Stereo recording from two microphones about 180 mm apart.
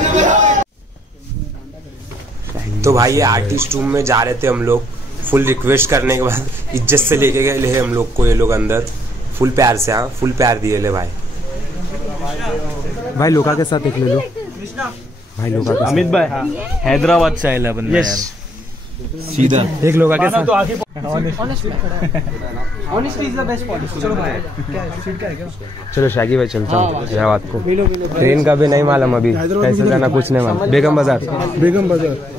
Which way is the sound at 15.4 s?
15° left (ahead or behind).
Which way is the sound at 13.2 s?
20° left (ahead or behind).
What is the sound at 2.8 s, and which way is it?
A man's voice, 15° right (ahead or behind).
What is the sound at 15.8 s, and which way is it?
Speech, centre (ahead or behind).